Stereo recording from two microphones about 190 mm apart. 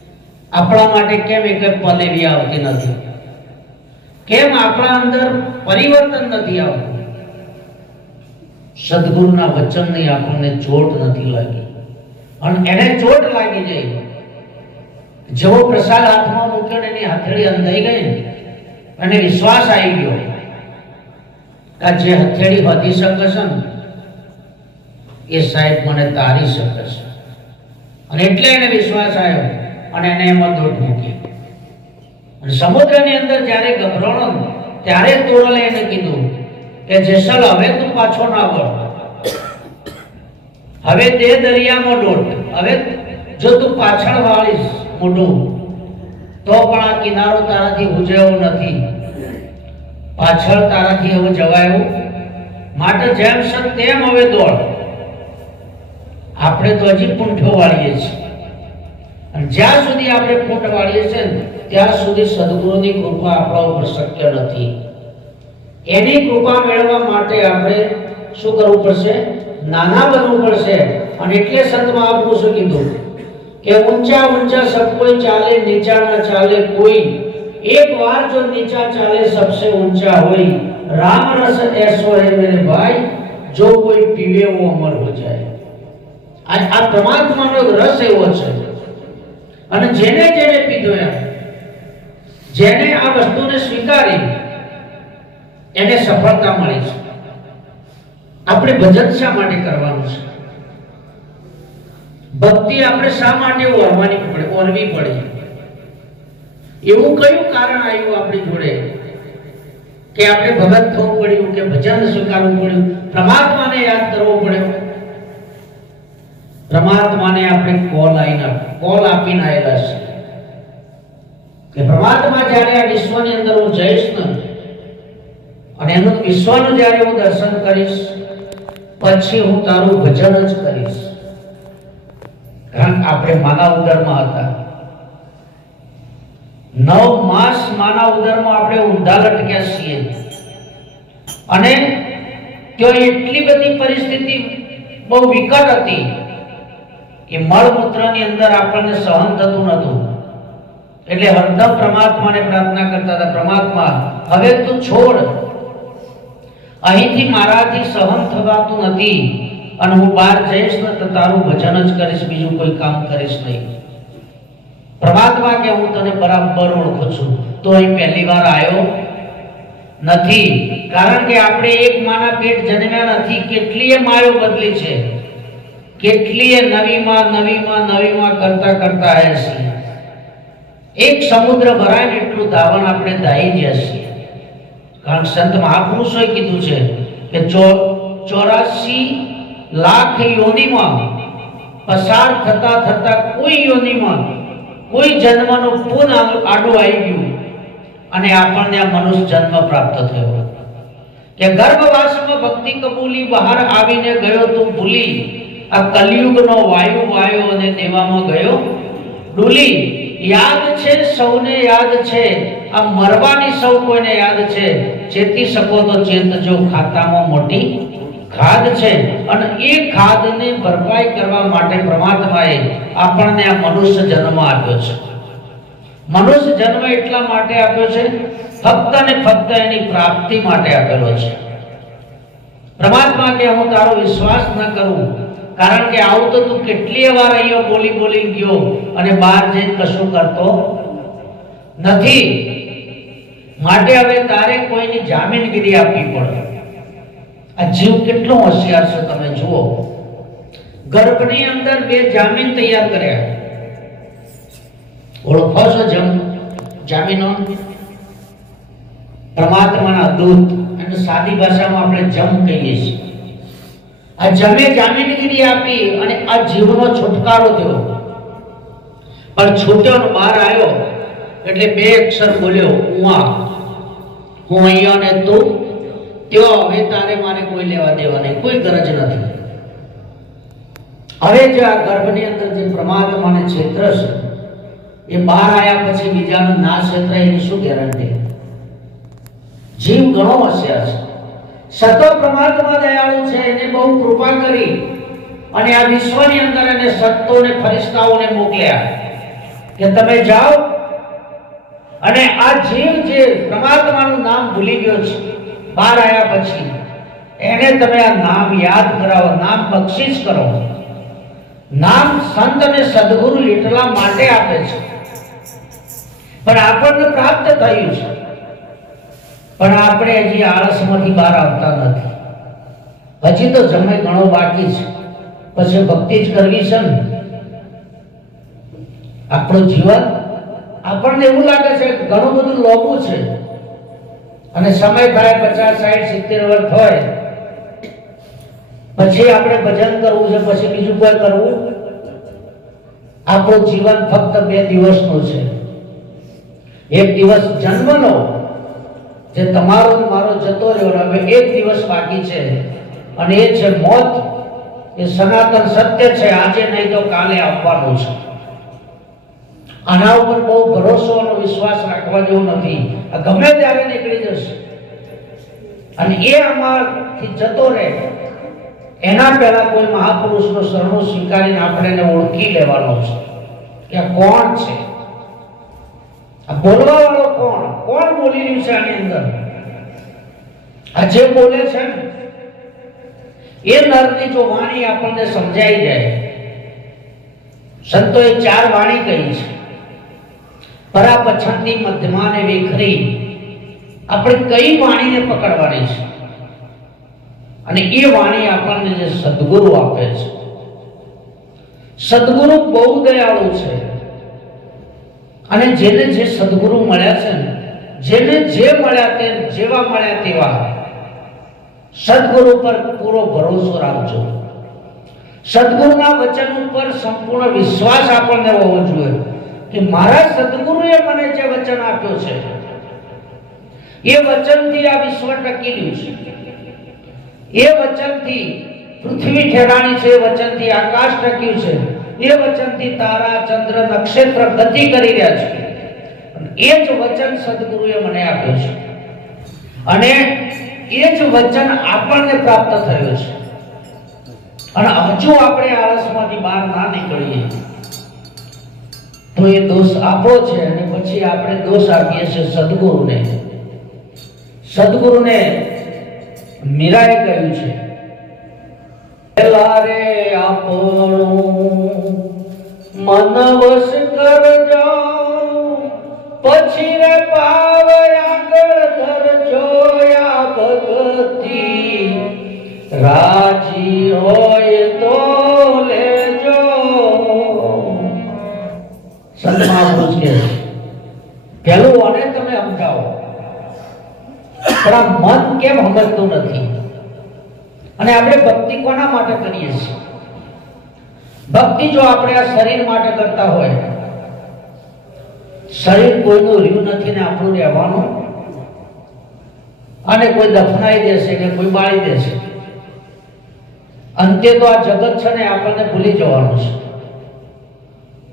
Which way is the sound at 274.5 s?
65° right (ahead or behind).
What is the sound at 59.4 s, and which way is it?
A man's voice, 50° left (ahead or behind).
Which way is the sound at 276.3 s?
65° right (ahead or behind).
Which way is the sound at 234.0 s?
50° left (ahead or behind).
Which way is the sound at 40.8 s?
55° left (ahead or behind).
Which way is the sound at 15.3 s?
50° left (ahead or behind).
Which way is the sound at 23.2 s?
60° left (ahead or behind).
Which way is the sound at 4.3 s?
60° left (ahead or behind).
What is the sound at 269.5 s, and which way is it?
A man's voice, 40° right (ahead or behind).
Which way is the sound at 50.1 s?
55° left (ahead or behind).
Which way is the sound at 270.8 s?
55° right (ahead or behind).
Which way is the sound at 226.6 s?
50° left (ahead or behind).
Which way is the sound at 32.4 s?
55° left (ahead or behind).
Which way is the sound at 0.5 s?
60° left (ahead or behind).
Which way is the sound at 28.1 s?
60° left (ahead or behind).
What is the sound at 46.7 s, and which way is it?
A man's voice, 55° left (ahead or behind).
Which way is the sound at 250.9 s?
55° left (ahead or behind).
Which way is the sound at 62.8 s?
30° left (ahead or behind).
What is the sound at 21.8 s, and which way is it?
A man's voice, 60° left (ahead or behind).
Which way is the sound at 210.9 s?
50° left (ahead or behind).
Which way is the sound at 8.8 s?
50° left (ahead or behind).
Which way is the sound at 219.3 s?
50° left (ahead or behind).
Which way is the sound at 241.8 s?
50° left (ahead or behind).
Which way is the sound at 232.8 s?
50° left (ahead or behind).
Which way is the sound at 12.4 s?
50° left (ahead or behind).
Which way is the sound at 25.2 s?
60° left (ahead or behind).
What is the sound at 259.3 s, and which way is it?
A man's voice, 45° left (ahead or behind).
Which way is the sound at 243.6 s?
50° left (ahead or behind).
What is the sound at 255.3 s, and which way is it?
A man's voice, 50° left (ahead or behind).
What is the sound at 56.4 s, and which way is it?
A man's voice, 55° left (ahead or behind).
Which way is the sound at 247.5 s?
50° left (ahead or behind).